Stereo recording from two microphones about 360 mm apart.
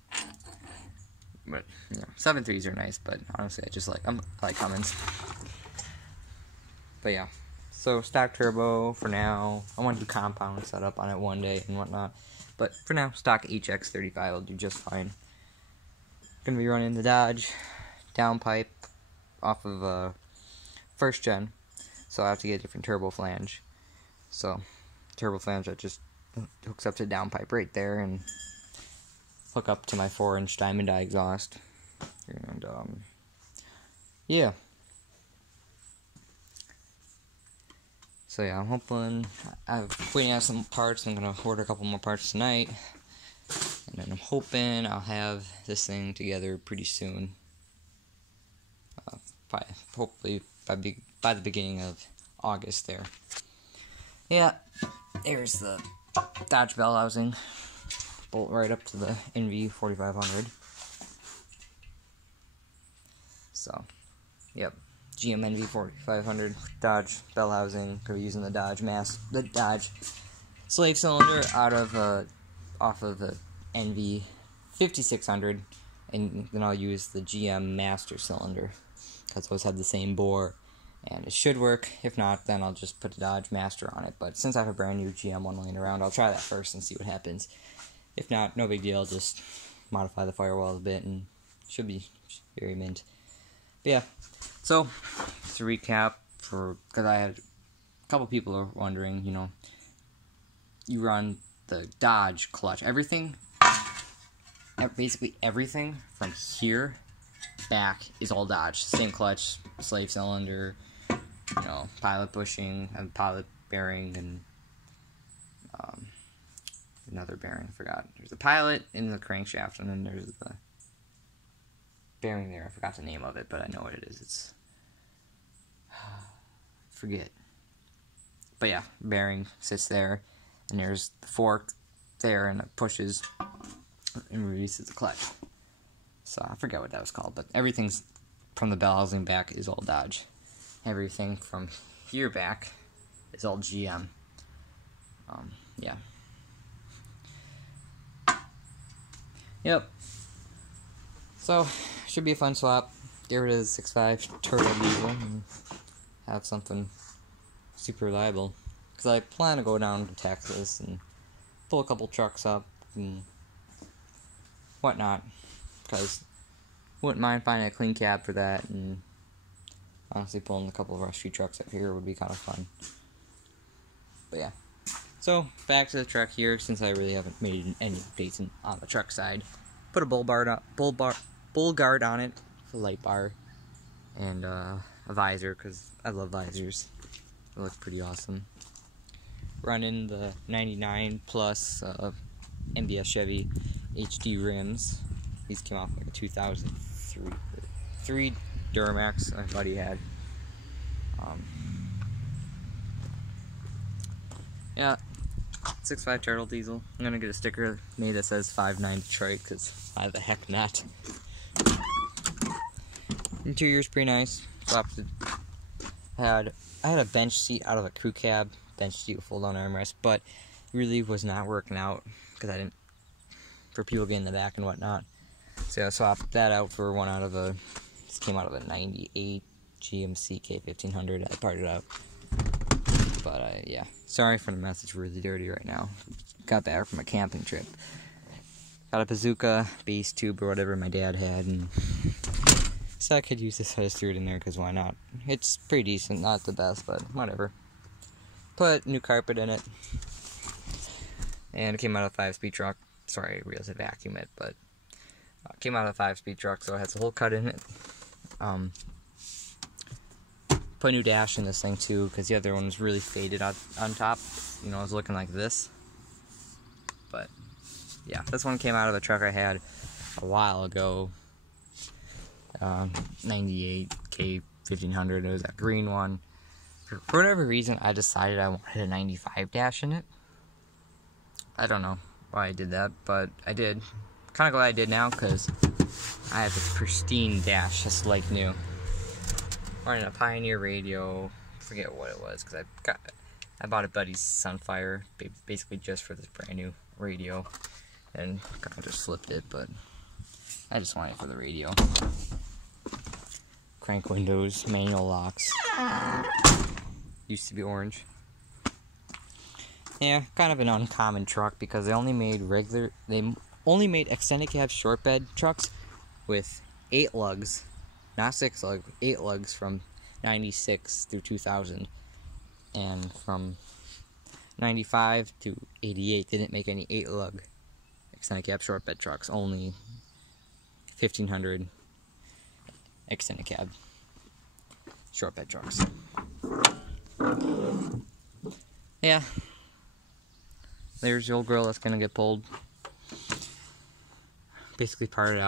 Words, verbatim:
But, you know, seven threes are nice, but honestly, I just like, I'm, I like Cummins. But yeah, so stock turbo for now. I want to do compound setup on it one day and whatnot. But for now, stock H X thirty-five will do just fine. Gonna be running the Dodge downpipe off of uh, first gen. So I have to get a different turbo flange. So, turbo flange that just hooks up to the downpipe right there and hook up to my four inch diamond eye exhaust. And, um, yeah. So, yeah, I'm hoping, I'm waiting on some parts. I'm going to order a couple more parts tonight. And then I'm hoping I'll have this thing together pretty soon. Uh, by, hopefully by, be, by the beginning of August there. Yeah, there's the Dodge bell housing. Bolt right up to the N V forty-five hundred. So, yep. G M N V forty-five hundred Dodge bell housing. Could be using the Dodge mass, the Dodge slave cylinder out of uh, off of the N V fifty-six hundred, and then I'll use the G M master cylinder because those have the same bore, and it should work. If not, then I'll just put a Dodge master on it. But since I have a brand new G M one laying around, I'll try that first and see what happens. If not, no big deal. Just modify the firewall a bit, and should be very mint. But yeah. So, to recap, for because I had a couple people are wondering, you know, you run the Dodge clutch, everything, basically everything from here back is all Dodge. Same clutch, slave cylinder, you know, pilot bushing, and pilot bearing, and um, another bearing, I forgot. There's the pilot in the crankshaft, and then there's the bearing there. I forgot the name of it, but I know what it is. It's forget. But yeah, bearing sits there, and there's the fork there, and it pushes and releases the clutch. So I forget what that was called, but everything's from the bell housing back is all Dodge. Everything from here back is all G M. Um, yeah. Yep. So, should be a fun swap. Get rid of the six point five turbo diesel and have something super reliable. Because I plan to go down to Texas and pull a couple trucks up and whatnot. Because wouldn't mind finding a clean cab for that. And honestly, pulling a couple of rusty trucks up here would be kind of fun. But yeah. So, back to the truck here, since I really haven't made any updates in, on the truck side. Put a bull bar, on, bull bar, bull guard on it, a light bar, and uh, a visor, because I love visors. They look pretty awesome. Running the ninety-nine plus uh, M B S Chevy H D rims. These came off like a two thousand three three Duramax my buddy had. Um, yeah, six five turtle diesel. I'm gonna get a sticker made that says five nine Detroit, because why the heck not? Interior's pretty nice. Swapped it. I had I had a bench seat out of a crew cab. Bench seat with fold down armrest, but really was not working out because I didn't, for people getting in the back and whatnot. So I swapped that out for one out of a, this came out of a ninety-eight G M C K fifteen hundred. I parted out. But uh, yeah, sorry for the mess, it's really dirty right now. Got back from a camping trip. Got a bazooka base tube or whatever my dad had, and so I could use this. I just threw it in there because why not? It's pretty decent, not the best, but whatever. Put new carpet in it, and it came out of a five-speed truck. Sorry, I realized I vacuum it, but uh, came out of a five-speed truck, so it has a whole cut in it. Um, put a new dash in this thing too, because the other one was really faded on, on top. You know, it was looking like this. But yeah, this one came out of a truck I had a while ago. Uh, ninety-eight K fifteen hundred. It was that green one. For whatever reason, I decided I wanted a ninety-five dash in it. I don't know why I did that, but I did. Kind of glad I did now, because I have this pristine dash, just like new. Running a Pioneer radio, forget what it was, because I got, I bought a buddy's Sunfire, basically just for this brand new radio, and kind of just flipped it, but I just wanted it for the radio. Crank windows, manual locks. Used to be orange. Yeah, kind of an uncommon truck because they only made regular, they only made extended cab short bed trucks with eight lugs, not six lugs, eight lugs from ninety-six through two thousand, and from ninety-five to eighty-eight they didn't make any eight lug extended cab short bed trucks, only fifteen hundred extended cab short bed trucks. Yeah, there's the old grill that's gonna get pulled. Basically parted out.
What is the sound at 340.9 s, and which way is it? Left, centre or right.
Speech, centre.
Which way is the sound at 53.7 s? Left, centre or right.
Centre.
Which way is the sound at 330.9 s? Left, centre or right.
Centre.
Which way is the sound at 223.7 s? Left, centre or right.
Centre.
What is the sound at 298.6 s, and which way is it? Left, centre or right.
Speech, right.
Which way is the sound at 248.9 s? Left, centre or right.
Centre.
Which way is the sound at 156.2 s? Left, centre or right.
Centre.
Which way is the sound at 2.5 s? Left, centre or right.
Right.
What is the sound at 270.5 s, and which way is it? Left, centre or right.
Speech, right.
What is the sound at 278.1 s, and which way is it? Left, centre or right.
Speech, right.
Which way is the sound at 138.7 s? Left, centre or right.
Centre.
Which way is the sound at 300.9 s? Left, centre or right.
Right.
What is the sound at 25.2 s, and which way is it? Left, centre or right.
Speech, centre.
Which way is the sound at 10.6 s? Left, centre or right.
Centre.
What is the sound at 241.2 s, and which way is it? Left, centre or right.
Speech, right.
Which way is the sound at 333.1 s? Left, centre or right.
Right.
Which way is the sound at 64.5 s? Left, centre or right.
Centre.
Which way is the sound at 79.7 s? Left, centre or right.
Centre.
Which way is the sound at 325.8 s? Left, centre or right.
Right.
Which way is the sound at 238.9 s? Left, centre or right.
Centre.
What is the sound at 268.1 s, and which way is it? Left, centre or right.
Speech, centre.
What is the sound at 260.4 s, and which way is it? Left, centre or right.
Speech, centre.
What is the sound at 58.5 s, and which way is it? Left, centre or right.
Speech, centre.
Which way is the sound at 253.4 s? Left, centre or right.
Centre.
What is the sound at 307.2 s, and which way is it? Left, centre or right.
Speech, centre.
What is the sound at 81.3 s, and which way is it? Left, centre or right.
Speech, centre.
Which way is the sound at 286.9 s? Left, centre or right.
Centre.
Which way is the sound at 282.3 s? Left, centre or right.
Centre.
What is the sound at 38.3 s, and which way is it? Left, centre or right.
Speech, right.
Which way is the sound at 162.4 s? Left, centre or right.
Centre.